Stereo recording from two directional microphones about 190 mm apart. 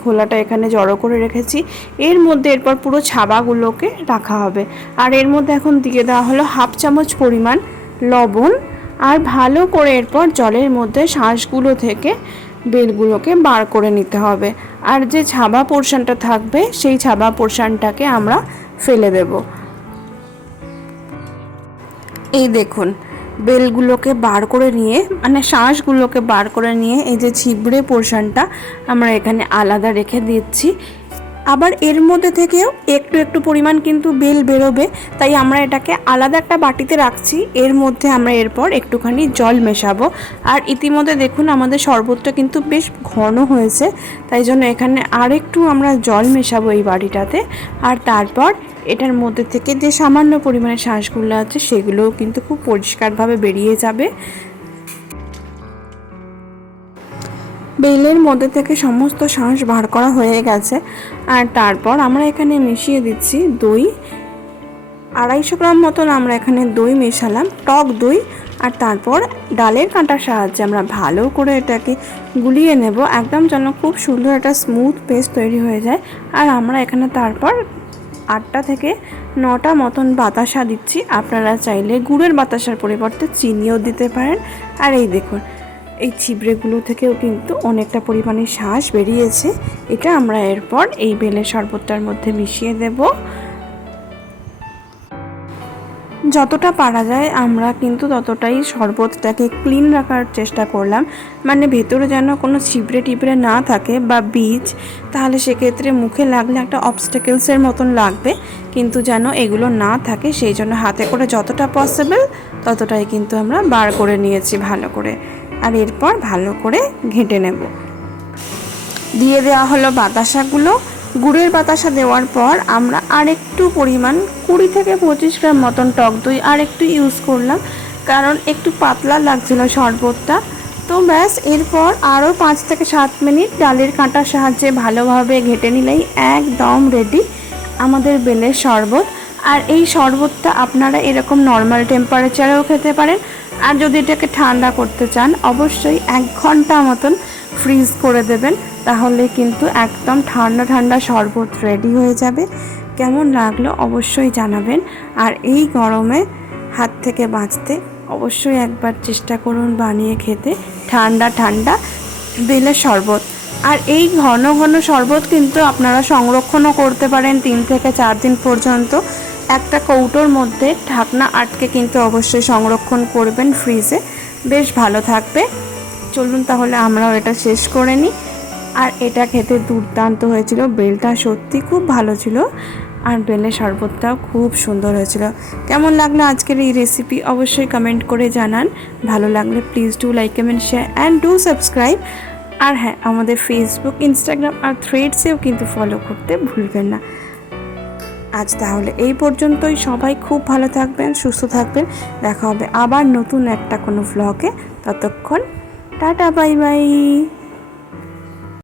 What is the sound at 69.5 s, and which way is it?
A woman's voice, 15° left (ahead or behind).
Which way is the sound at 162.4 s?
10° left (ahead or behind).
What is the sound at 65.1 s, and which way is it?
Speech, 15° left (ahead or behind).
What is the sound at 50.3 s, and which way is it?
Speech, 5° left (ahead or behind).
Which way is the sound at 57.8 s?
25° left (ahead or behind).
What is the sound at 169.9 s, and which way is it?
A woman's voice, 5° left (ahead or behind).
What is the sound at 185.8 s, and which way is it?
A woman's voice, 15° left (ahead or behind).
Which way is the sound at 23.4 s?
15° left (ahead or behind).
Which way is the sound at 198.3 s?
20° left (ahead or behind).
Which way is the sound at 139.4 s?
5° left (ahead or behind).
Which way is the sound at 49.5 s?
20° left (ahead or behind).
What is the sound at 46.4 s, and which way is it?
A woman's voice, 5° left (ahead or behind).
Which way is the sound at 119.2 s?
15° left (ahead or behind).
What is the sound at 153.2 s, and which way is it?
A woman's voice, 5° left (ahead or behind).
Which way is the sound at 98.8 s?
15° left (ahead or behind).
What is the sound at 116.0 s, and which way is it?
Speech, 10° left (ahead or behind).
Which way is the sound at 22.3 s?
25° left (ahead or behind).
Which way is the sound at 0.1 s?
5° left (ahead or behind).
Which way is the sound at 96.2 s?
15° left (ahead or behind).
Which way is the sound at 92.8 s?
5° left (ahead or behind).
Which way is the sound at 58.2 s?
10° left (ahead or behind).